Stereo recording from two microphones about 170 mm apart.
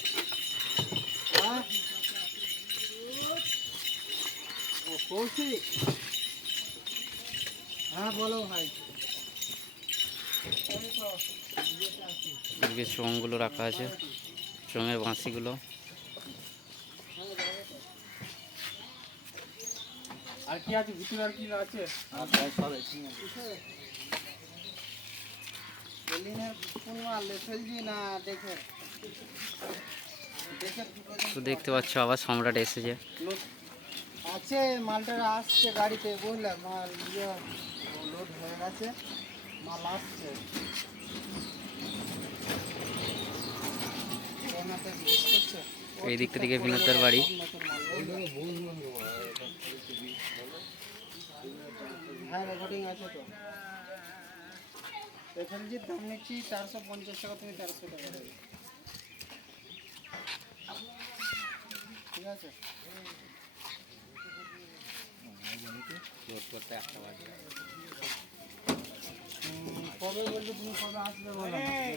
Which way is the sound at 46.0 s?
5° right (ahead or behind).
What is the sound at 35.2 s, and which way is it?
A child's voice, 5° right (ahead or behind).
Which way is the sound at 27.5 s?
5° right (ahead or behind).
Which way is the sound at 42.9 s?
40° left (ahead or behind).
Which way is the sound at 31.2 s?
Centre (ahead or behind).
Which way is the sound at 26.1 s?
5° right (ahead or behind).